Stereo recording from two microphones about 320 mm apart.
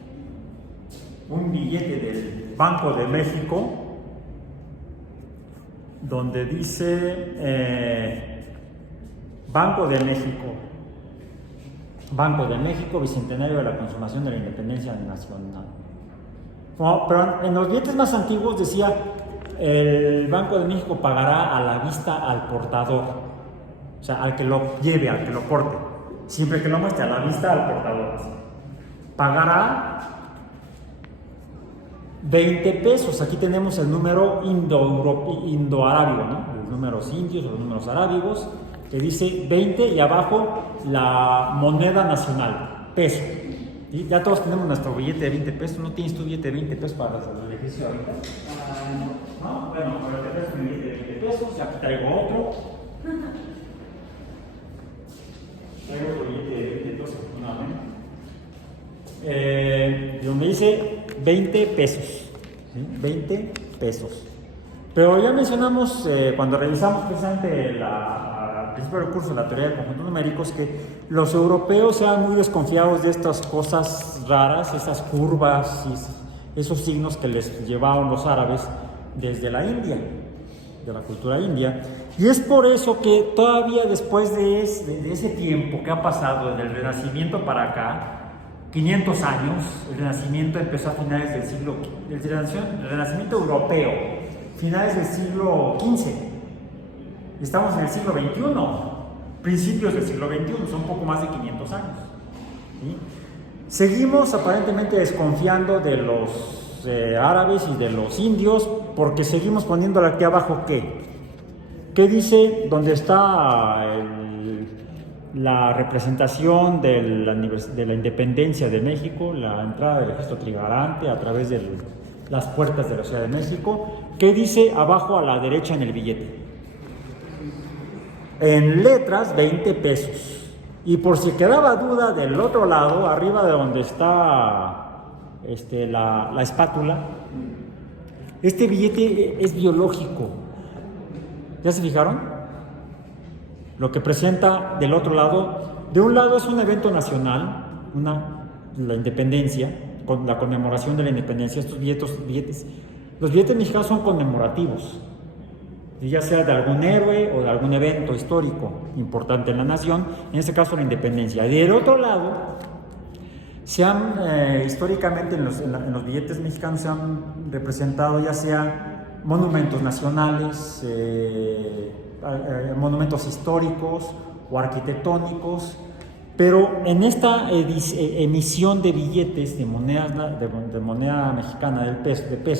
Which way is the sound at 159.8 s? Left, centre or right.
Right.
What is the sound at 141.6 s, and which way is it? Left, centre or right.
A man's voice, centre.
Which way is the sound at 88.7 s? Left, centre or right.
Centre.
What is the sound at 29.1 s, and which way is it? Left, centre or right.
A man's voice, centre.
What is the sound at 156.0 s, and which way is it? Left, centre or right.
A man's voice, right.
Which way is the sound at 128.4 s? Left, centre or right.
Centre.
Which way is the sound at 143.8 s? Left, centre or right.
Centre.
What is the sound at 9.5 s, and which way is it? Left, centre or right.
A man's voice, centre.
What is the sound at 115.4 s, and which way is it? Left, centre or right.
A man's voice, right.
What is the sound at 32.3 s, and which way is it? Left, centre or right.
A man's voice, centre.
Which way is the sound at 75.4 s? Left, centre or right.
Centre.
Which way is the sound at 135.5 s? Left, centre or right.
Centre.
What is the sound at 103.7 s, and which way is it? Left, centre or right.
Speech, centre.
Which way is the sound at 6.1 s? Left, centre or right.
Centre.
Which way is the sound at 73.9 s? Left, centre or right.
Centre.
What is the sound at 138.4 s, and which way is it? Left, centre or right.
A man's voice, right.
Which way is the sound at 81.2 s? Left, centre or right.
Centre.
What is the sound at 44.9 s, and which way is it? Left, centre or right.
A man's voice, centre.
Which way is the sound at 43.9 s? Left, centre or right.
Centre.